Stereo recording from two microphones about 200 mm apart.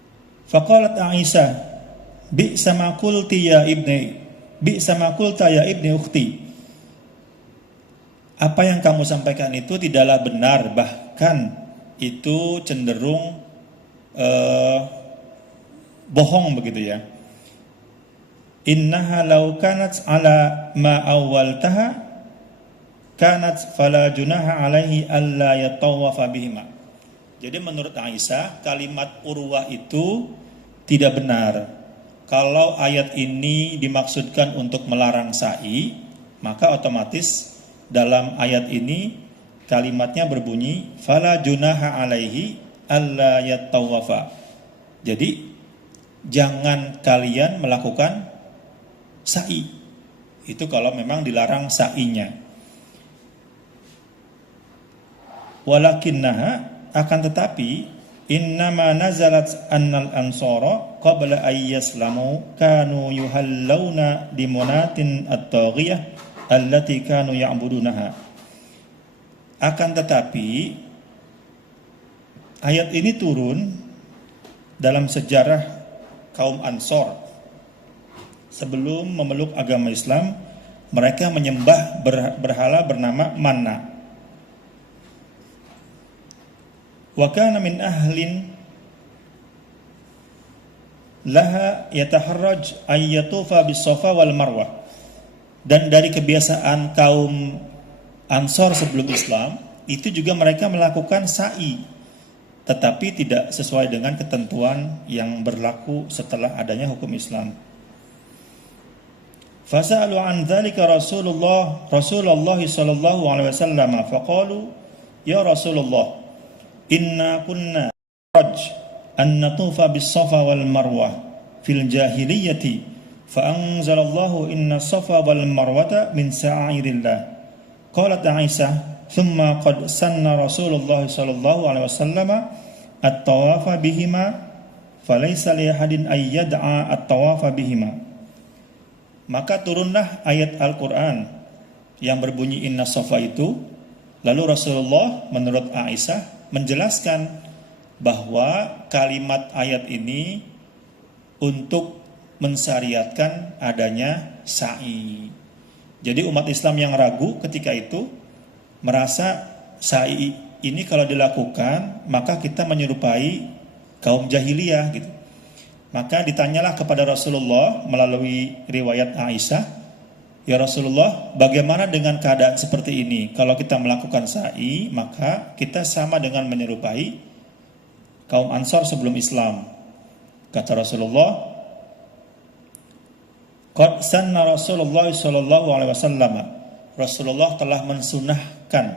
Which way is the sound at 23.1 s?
45° right (ahead or behind).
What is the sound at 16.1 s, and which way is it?
Mantra, 45° right (ahead or behind).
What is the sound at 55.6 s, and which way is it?
A man's voice, 45° right (ahead or behind).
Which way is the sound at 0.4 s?
45° right (ahead or behind).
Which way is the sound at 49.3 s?
45° right (ahead or behind).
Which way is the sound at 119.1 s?
45° right (ahead or behind).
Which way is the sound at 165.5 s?
45° right (ahead or behind).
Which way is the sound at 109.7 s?
45° right (ahead or behind).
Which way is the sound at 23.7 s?
45° right (ahead or behind).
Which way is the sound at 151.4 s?
45° right (ahead or behind).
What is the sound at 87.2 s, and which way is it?
A man's voice, 45° right (ahead or behind).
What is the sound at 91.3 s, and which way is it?
A man's voice, 45° right (ahead or behind).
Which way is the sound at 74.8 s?
45° right (ahead or behind).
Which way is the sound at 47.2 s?
45° right (ahead or behind).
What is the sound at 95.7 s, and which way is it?
A man's voice, 45° right (ahead or behind).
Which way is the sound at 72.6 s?
45° right (ahead or behind).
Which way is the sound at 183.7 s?
45° right (ahead or behind).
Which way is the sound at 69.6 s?
45° right (ahead or behind).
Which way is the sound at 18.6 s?
45° right (ahead or behind).